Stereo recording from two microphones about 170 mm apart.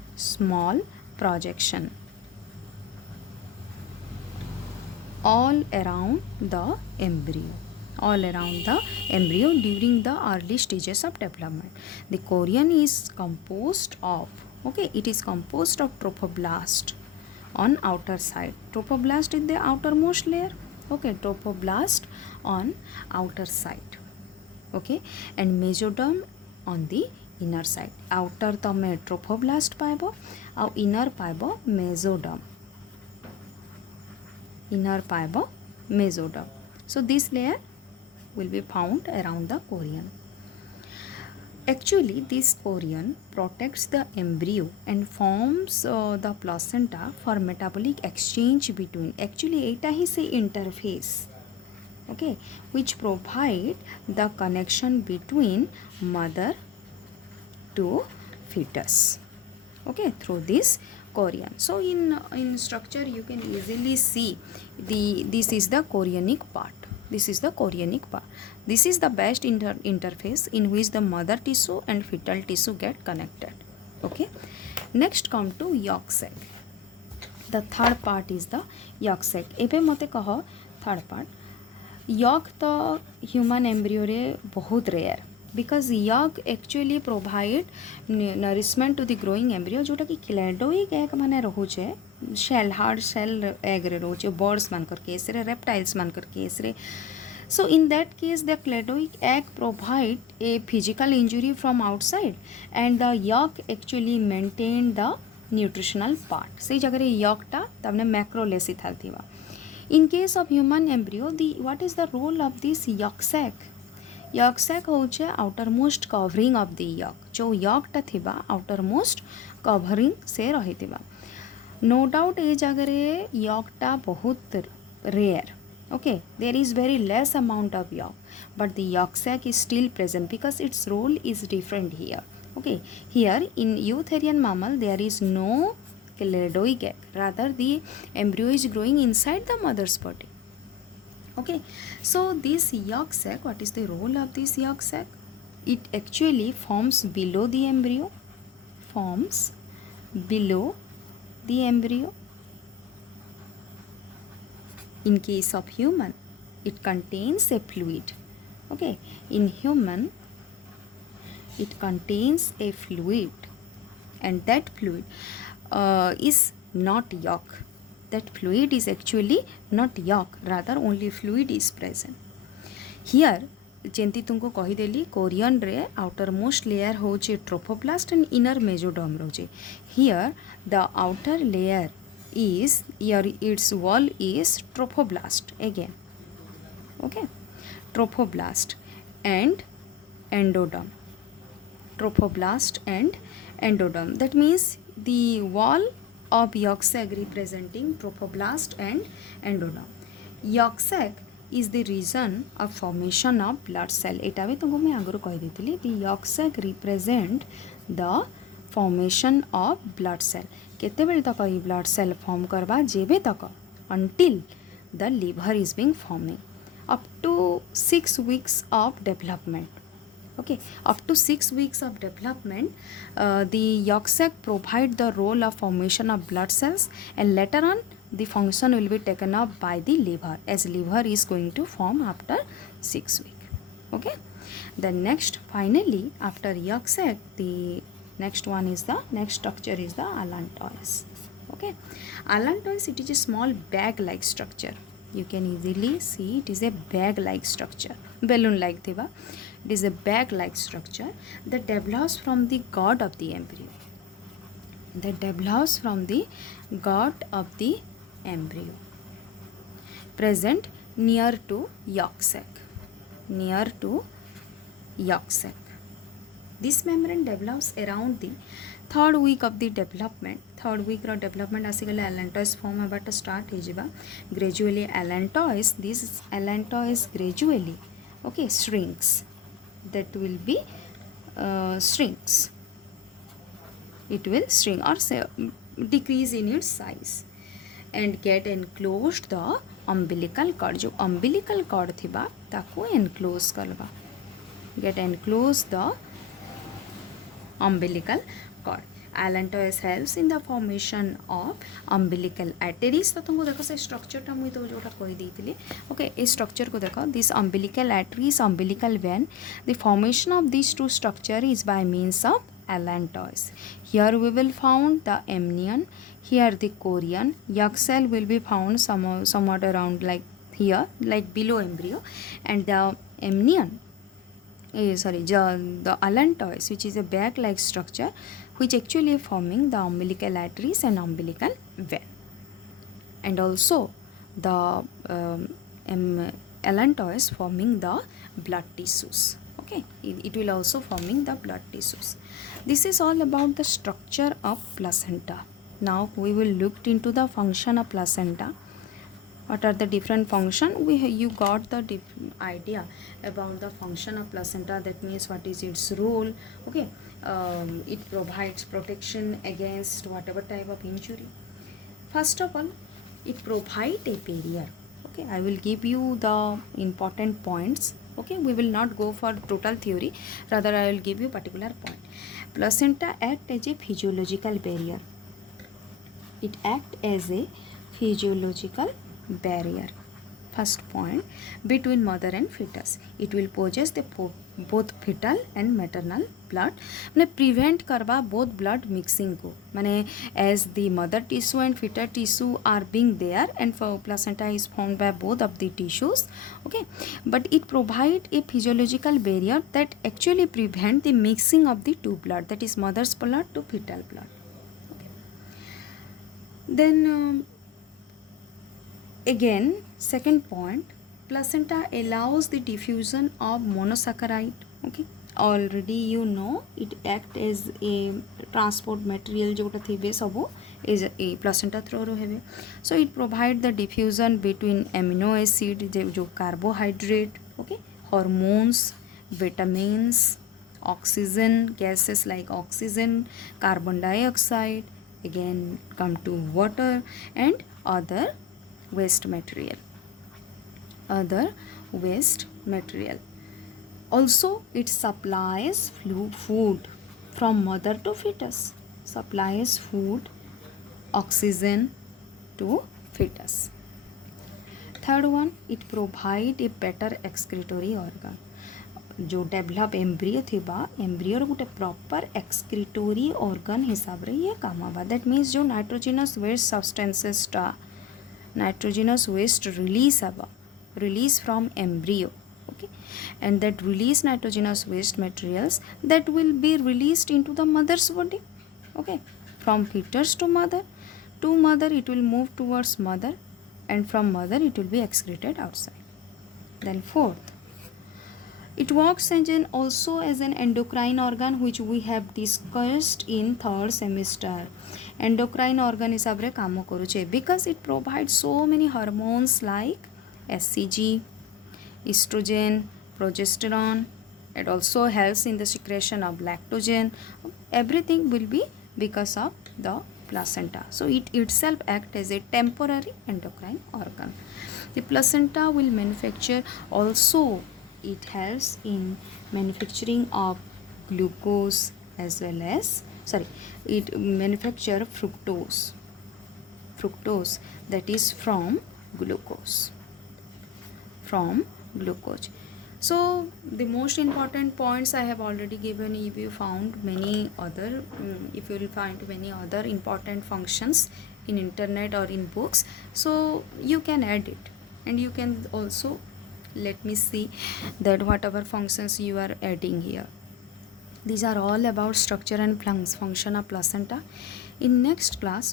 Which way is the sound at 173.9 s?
60° left (ahead or behind).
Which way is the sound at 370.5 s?
60° left (ahead or behind).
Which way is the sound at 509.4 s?
55° left (ahead or behind).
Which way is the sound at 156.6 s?
55° left (ahead or behind).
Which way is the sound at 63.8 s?
75° left (ahead or behind).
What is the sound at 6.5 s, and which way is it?
A woman's voice, 60° left (ahead or behind).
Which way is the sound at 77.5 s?
45° left (ahead or behind).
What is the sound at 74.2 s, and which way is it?
Speech, 60° left (ahead or behind).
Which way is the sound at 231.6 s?
55° left (ahead or behind).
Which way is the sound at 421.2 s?
65° left (ahead or behind).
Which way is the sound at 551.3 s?
65° left (ahead or behind).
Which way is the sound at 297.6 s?
70° left (ahead or behind).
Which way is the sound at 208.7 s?
45° left (ahead or behind).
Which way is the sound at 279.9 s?
45° left (ahead or behind).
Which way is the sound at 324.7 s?
60° left (ahead or behind).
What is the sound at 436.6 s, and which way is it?
A woman's voice, 70° left (ahead or behind).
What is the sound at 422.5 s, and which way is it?
A woman's voice, 65° left (ahead or behind).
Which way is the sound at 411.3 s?
75° left (ahead or behind).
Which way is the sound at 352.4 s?
90° left.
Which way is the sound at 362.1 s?
75° left (ahead or behind).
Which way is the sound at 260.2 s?
65° left (ahead or behind).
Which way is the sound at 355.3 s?
90° left.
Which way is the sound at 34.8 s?
50° left (ahead or behind).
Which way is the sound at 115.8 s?
40° left (ahead or behind).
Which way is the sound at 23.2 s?
65° left (ahead or behind).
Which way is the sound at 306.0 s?
60° left (ahead or behind).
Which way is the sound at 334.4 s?
65° left (ahead or behind).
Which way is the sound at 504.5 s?
55° left (ahead or behind).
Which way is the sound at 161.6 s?
45° left (ahead or behind).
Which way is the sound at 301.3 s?
75° left (ahead or behind).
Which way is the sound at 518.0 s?
45° left (ahead or behind).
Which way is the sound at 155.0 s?
60° left (ahead or behind).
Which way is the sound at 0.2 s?
50° left (ahead or behind).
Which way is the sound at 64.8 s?
60° left (ahead or behind).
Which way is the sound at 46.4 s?
65° left (ahead or behind).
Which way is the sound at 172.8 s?
60° left (ahead or behind).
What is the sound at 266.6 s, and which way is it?
A woman's voice, 85° left.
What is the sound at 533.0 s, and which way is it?
A woman's voice, 70° left (ahead or behind).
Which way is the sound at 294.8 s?
60° left (ahead or behind).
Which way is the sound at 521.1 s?
50° left (ahead or behind).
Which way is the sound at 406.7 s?
70° left (ahead or behind).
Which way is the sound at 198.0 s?
90° left.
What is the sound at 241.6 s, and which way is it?
A woman's voice, 60° left (ahead or behind).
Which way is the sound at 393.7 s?
55° left (ahead or behind).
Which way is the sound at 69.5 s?
65° left (ahead or behind).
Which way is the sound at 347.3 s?
50° left (ahead or behind).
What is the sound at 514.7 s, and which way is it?
A woman's voice, 75° left (ahead or behind).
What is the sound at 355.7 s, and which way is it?
Speech, 80° left.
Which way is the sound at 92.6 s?
40° left (ahead or behind).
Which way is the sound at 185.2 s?
55° left (ahead or behind).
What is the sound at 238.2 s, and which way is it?
A woman's voice, 50° left (ahead or behind).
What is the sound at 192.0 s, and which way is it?
A woman's voice, 60° left (ahead or behind).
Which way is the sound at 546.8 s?
70° left (ahead or behind).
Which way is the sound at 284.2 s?
55° left (ahead or behind).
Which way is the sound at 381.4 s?
75° left (ahead or behind).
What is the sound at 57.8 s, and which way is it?
A woman's voice, 50° left (ahead or behind).